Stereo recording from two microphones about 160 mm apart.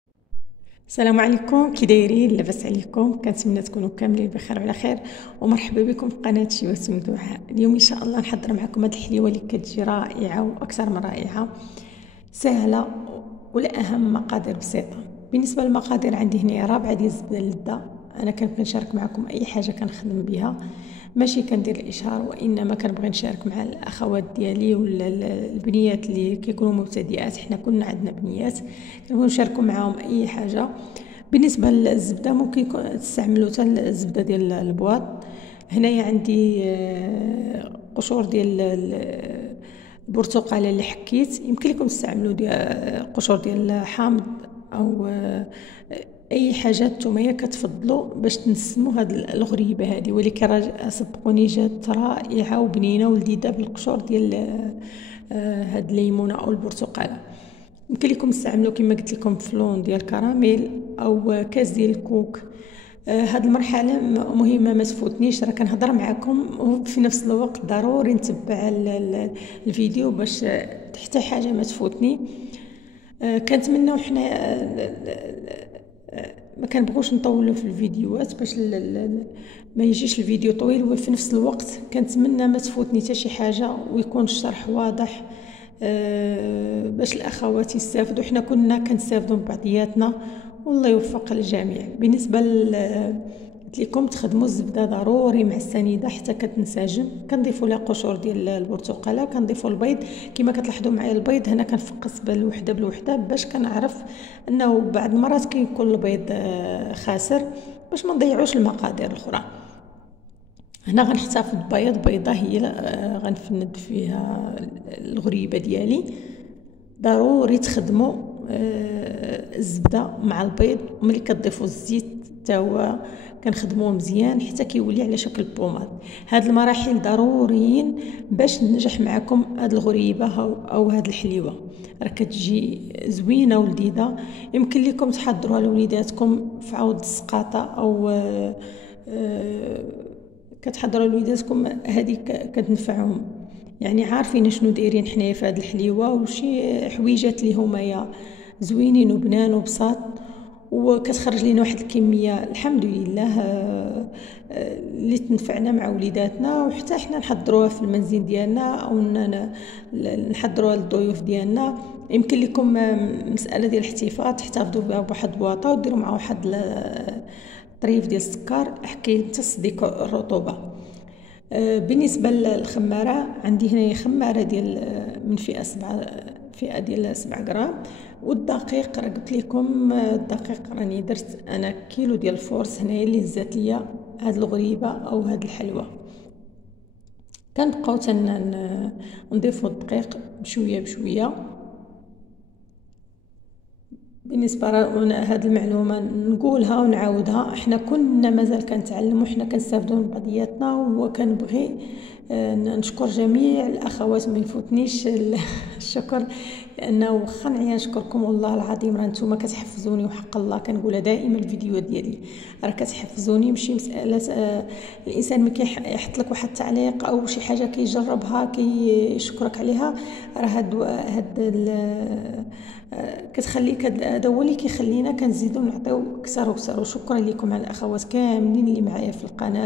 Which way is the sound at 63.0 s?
50° left (ahead or behind).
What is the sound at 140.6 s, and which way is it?
A woman's voice, 50° left (ahead or behind).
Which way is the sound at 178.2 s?
35° left (ahead or behind).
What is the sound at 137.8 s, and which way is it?
Mantra, 40° left (ahead or behind).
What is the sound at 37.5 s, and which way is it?
Speech, 55° left (ahead or behind).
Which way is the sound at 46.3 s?
65° left (ahead or behind).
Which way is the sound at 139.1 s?
45° left (ahead or behind).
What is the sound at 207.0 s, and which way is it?
A woman's voice, 35° left (ahead or behind).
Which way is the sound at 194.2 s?
35° left (ahead or behind).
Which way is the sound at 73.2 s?
50° left (ahead or behind).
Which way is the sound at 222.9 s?
40° left (ahead or behind).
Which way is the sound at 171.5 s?
40° left (ahead or behind).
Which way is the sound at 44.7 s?
70° left (ahead or behind).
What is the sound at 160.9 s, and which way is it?
A woman's voice, 45° left (ahead or behind).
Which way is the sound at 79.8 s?
45° left (ahead or behind).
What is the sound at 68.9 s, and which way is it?
Speech, 50° left (ahead or behind).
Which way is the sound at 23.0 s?
45° left (ahead or behind).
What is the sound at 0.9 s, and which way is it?
A woman's voice, 60° left (ahead or behind).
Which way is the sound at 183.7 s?
35° left (ahead or behind).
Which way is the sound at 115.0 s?
55° left (ahead or behind).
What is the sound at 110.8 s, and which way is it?
A woman's voice, 50° left (ahead or behind).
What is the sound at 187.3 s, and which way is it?
A woman's voice, 35° left (ahead or behind).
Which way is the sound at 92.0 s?
45° left (ahead or behind).